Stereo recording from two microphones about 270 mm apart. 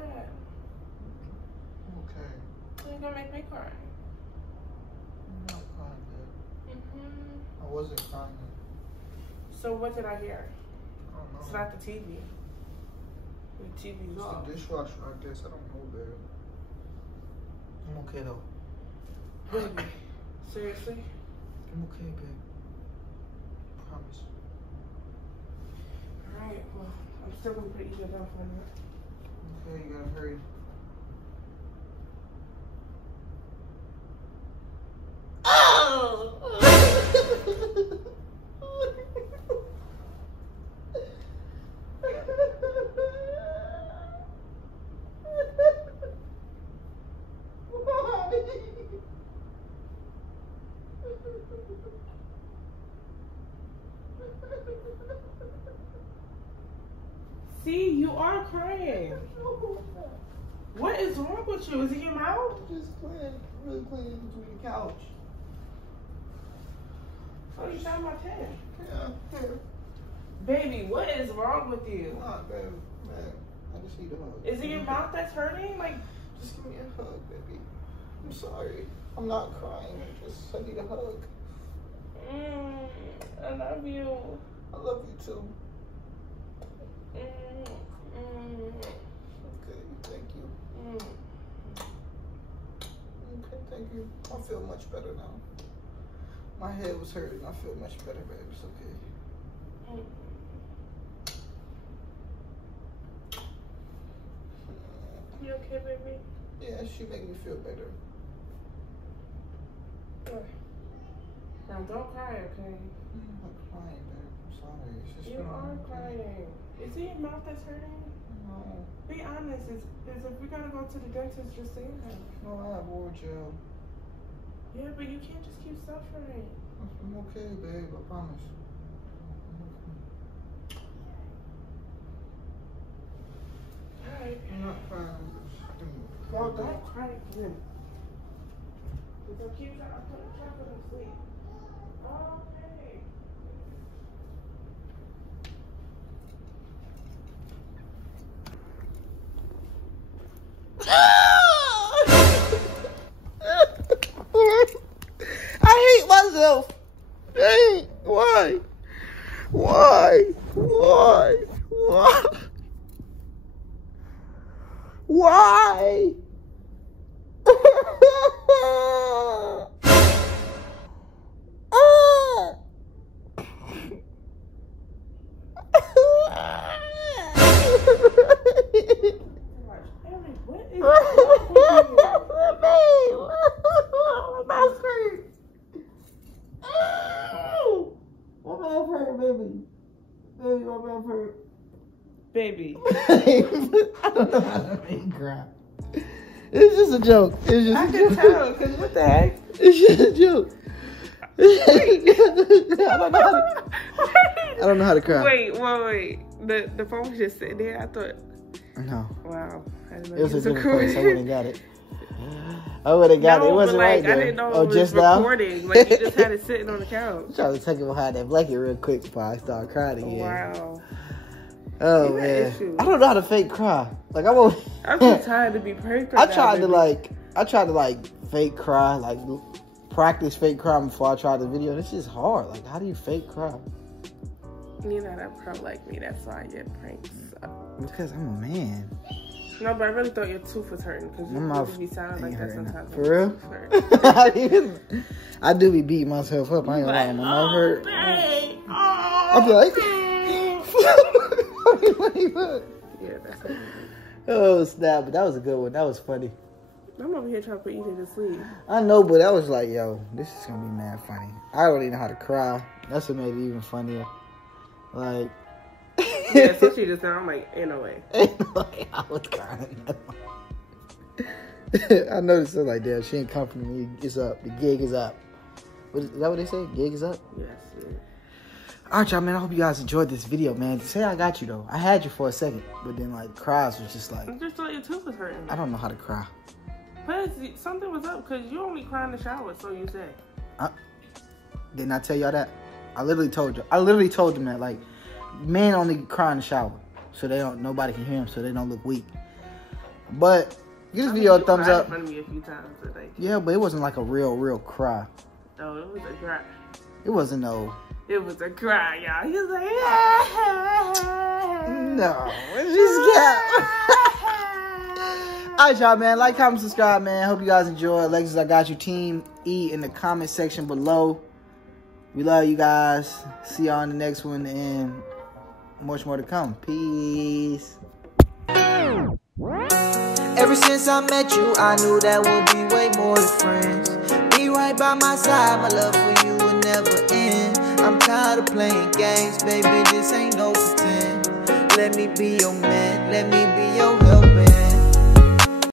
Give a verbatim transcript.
Okay. You're gonna make me cry. I'm not crying, babe. Mm-hmm. I wasn't crying. So what did I hear? I don't know. It's not the T V. The T V's off. It's the dishwasher, I guess. I don't know, babe. I'm okay, though. Baby, seriously? I'm okay, babe. Promise. Alright, well, I'm still gonna put you down for a minute. Okay, you gotta hurry. See, you are crying. What is wrong with you? Is it your mouth? Just playing, really playing between the couch. Oh, you shot my ten. Yeah, yeah. Baby, what is wrong with you? Nah, babe, man. I just need a hug. Is it your mouth that's hurting? Like, just give me a hug, baby. I'm sorry. I'm not crying. I just I need a hug. Mm, I love you. I love you too. Mm, mm. Okay, thank you. Mm. Okay, thank you. I feel much better now. My head was hurting. I feel much better, babe. It's okay. Mm. You okay, baby? Yeah, she made me feel better. Good. Now don't cry, okay? I'm not crying, babe. I'm sorry. It's just you are crying. Is it your mouth that's hurting? No. Be honest. Is, is if we gotta go to the dentist, just say that. No, I have oral gel. Yeah, but you can't just keep suffering. I'm okay, babe. I promise. Alright. I'm not crying. Well, don't cry again. Because I keep trying to put a chocolate to sleep. Okay. I hate myself. Dang. Why? Why? Why? Why? Why? Baby, my mouth hurt. Baby. I don't know how to make crap. It's just a joke. It's just I a can joke. tell, because what the heck? It's just a joke. I don't know how to, I don't know how to cry. Wait, wait, wait. The the phone was just sitting there. I thought. No. Wow. I didn't know it was, was a good place. I wouldn't got it. I would have got no, it. It wasn't like, right there. I didn't know oh, it was just recording. Now? Like you just had it sitting on the couch. I'm trying to tuck it behind that blanket real quick before I start crying again. Wow. Oh you man. I don't know how to fake cry. Like I'm. Always, I'm too tired to be perfect. I tried to like. I tried to like fake cry like. Practice fake cry before I tried the video. This is hard. Like, how do you fake cry? You're not a pro like me. That's why your pranks suck. Because I'm a man. No, but I really thought your tooth was hurting because you mouth be sounding like that sometimes. For real? I do be beating myself up. I ain't gonna lie. My mouth hurt. I'll be like, yeah, that's it. Oh snap! But that was a good one. That was funny. I'm over here trying to put you to sleep. I know, but I was like, yo, this is gonna be mad funny. I don't even know how to cry. That's what made it even funnier. Like, yeah, especially just now. I'm like, ain't no way. Ain't no way. I was crying. I noticed it like that. She ain't comforting me. It's up. The gig is up. What is, is that what they say? Gig is up? Yes, yeah. Alright, y'all, man. I hope you guys enjoyed this video, man. Say I got you, though. I had you for a second, but then, like, cries was just like... I just thought your tooth was hurting. I don't know how to cry. But something was up, because you only cry in the shower, so you said. I, didn't I tell y'all that? I literally told you. I literally told them that, like, men only cry in the shower, so they don't, nobody can hear them, so they don't look weak. But, give this video a thumbs up. In front of me a few times today. Yeah, but it wasn't like a real, real cry. Oh, it was a cry. It wasn't no... It was a cry, y'all. He was like, no, it's just cat. Alright, y'all, man. Like, comment, subscribe, man. Hope you guys enjoy. Alexis, I got you. Team E in the comment section below. We love you guys. See y'all in the next one, and much more to come. Peace. Ever since I met you, I knew that we'll be way more than friends. Be right by my side. My love for you will never end. I'm tired of playing games, baby, this ain't no pretend. Let me be your man, let me be your helper.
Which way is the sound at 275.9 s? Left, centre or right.
Centre.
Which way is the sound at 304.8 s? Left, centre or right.
Centre.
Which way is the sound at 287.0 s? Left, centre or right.
Centre.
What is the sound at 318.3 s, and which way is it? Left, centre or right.
Speech, left.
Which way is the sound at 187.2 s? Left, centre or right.
Centre.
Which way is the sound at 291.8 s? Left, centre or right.
Centre.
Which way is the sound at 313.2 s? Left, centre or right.
Centre.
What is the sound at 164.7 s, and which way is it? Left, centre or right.
Babbling, centre.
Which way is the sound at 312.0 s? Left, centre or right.
Centre.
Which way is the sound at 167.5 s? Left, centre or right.
Centre.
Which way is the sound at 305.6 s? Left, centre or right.
Centre.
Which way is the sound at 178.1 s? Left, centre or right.
Centre.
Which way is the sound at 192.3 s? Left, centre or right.
Left.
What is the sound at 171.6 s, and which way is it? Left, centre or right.
Baby cry, centre.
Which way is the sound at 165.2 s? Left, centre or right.
Centre.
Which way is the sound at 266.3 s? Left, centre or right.
Centre.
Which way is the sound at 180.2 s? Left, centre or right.
Left.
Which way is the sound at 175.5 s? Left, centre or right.
Centre.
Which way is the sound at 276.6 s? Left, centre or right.
Centre.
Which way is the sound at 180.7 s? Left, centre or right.
Centre.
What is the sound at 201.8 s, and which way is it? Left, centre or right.
Speech, centre.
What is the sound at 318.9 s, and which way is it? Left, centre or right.
Speech, centre.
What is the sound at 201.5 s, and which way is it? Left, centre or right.
Speech, centre.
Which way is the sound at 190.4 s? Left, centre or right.
Centre.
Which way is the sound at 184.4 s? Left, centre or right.
Centre.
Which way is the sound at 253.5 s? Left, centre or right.
Centre.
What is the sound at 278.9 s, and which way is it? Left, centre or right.
Speech, centre.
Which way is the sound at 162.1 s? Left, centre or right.
Centre.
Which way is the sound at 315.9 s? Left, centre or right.
Centre.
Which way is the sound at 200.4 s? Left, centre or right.
Centre.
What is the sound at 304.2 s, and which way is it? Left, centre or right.
Speech, centre.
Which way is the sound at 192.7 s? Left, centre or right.
Centre.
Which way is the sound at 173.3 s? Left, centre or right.
Centre.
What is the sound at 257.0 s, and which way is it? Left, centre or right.
Speech, centre.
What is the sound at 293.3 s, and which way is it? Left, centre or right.
Speech, centre.